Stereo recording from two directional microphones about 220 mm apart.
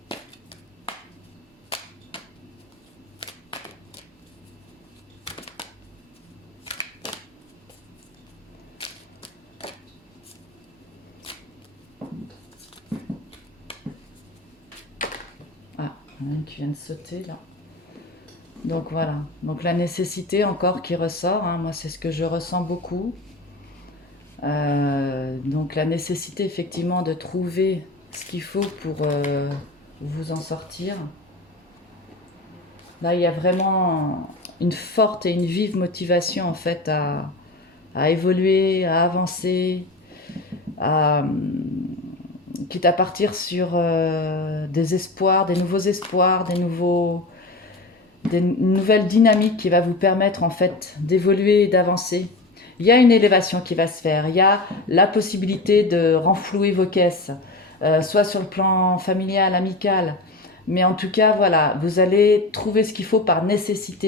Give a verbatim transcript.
Ah, un qui vient de sauter là. Donc voilà, donc la nécessité encore qui ressort, hein. Moi c'est ce que je ressens beaucoup. Euh, donc la nécessité effectivement de trouver ce qu'il faut pour euh, vous en sortir. Là il y a vraiment une forte et une vive motivation en fait à, à évoluer, à avancer, à, quitte à partir sur euh, des espoirs, des nouveaux espoirs, des nouveaux... Des, une nouvelle dynamique qui va vous permettre en fait d'évoluer et d'avancer. Il y a une élévation qui va se faire, il y a la possibilité de renflouer vos caisses, euh, soit sur le plan familial, amical, mais en tout cas voilà, vous allez trouver ce qu'il faut par nécessité.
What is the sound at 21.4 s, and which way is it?
Speech, 45° left (ahead or behind).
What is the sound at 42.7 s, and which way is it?
Speech, 40° left (ahead or behind).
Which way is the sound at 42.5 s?
40° left (ahead or behind).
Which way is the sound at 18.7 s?
45° left (ahead or behind).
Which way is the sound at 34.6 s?
45° left (ahead or behind).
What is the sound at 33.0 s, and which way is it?
Speech, 45° left (ahead or behind).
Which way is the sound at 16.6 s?
50° left (ahead or behind).